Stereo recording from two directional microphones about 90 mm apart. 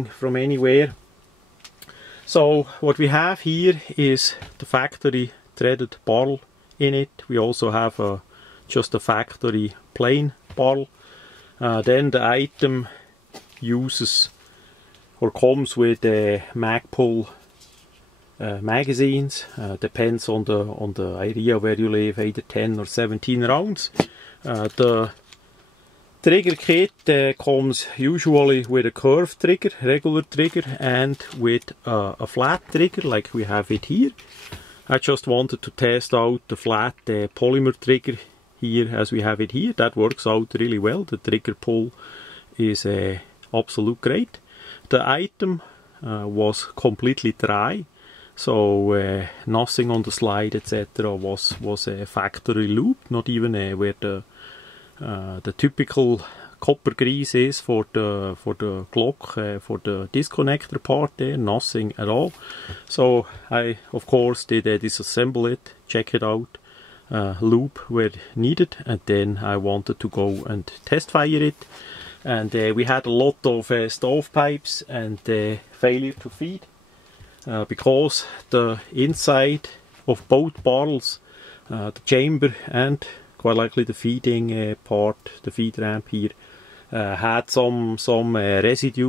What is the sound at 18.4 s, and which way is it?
Speech, 30° left (ahead or behind).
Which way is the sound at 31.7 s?
25° left (ahead or behind).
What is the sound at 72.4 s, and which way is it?
Speech, 25° left (ahead or behind).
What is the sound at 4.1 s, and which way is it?
Speech, 25° left (ahead or behind).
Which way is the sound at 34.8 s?
30° left (ahead or behind).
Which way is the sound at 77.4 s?
40° left (ahead or behind).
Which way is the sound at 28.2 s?
55° left (ahead or behind).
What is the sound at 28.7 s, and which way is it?
Speech, 35° left (ahead or behind).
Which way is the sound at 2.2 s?
25° left (ahead or behind).